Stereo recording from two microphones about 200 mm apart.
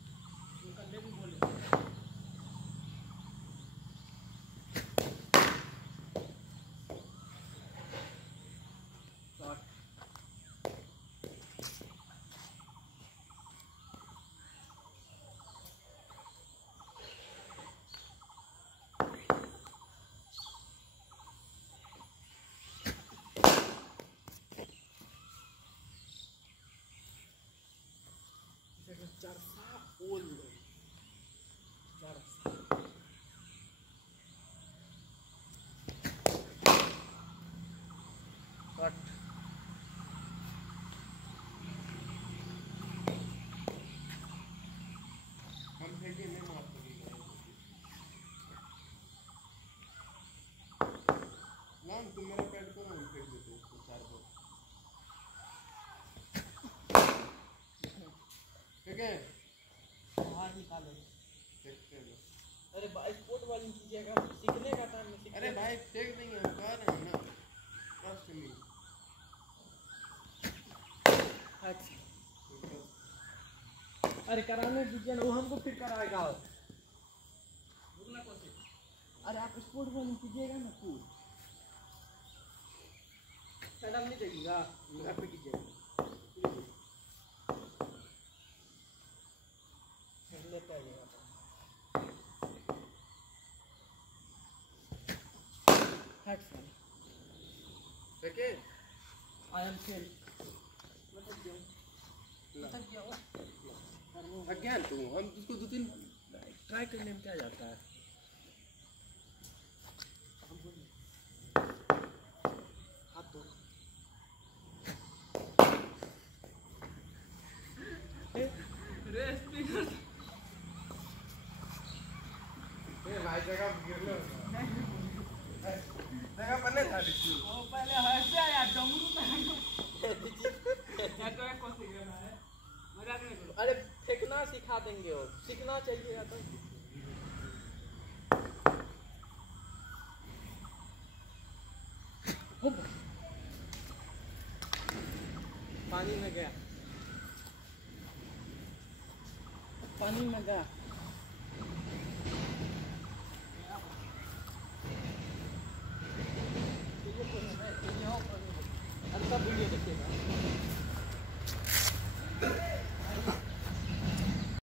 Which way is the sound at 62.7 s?
35° left (ahead or behind).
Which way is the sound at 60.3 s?
35° left (ahead or behind).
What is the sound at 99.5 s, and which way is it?
Speech, 25° left (ahead or behind).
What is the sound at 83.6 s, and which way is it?
Speech, 55° left (ahead or behind).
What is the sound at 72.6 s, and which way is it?
Cricket, 40° left (ahead or behind).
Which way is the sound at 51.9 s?
40° left (ahead or behind).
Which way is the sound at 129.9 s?
20° left (ahead or behind).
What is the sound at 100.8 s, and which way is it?
Snake, 15° left (ahead or behind).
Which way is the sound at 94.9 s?
40° left (ahead or behind).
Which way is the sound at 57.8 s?
55° left (ahead or behind).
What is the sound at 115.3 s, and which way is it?
Walk, centre (ahead or behind).